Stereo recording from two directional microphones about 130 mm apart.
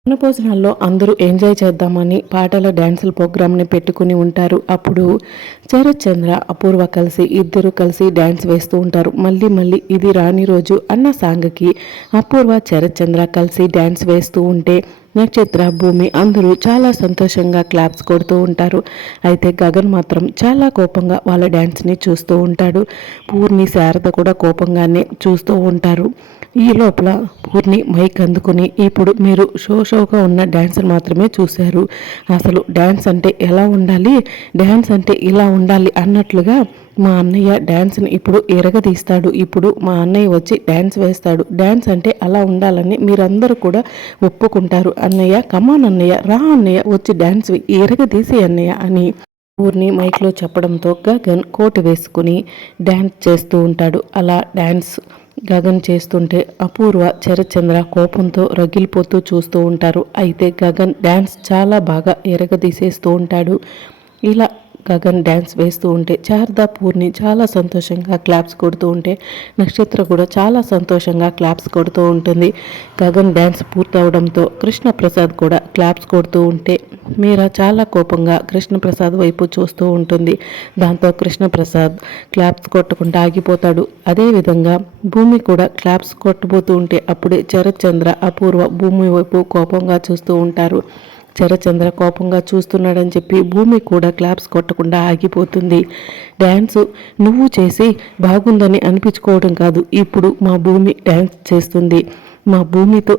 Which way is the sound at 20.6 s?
45° right (ahead or behind).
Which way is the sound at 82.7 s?
40° right (ahead or behind).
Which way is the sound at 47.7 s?
50° right (ahead or behind).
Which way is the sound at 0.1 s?
20° right (ahead or behind).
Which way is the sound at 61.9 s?
35° right (ahead or behind).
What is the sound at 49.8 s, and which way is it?
A woman's voice, 25° right (ahead or behind).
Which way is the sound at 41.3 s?
35° right (ahead or behind).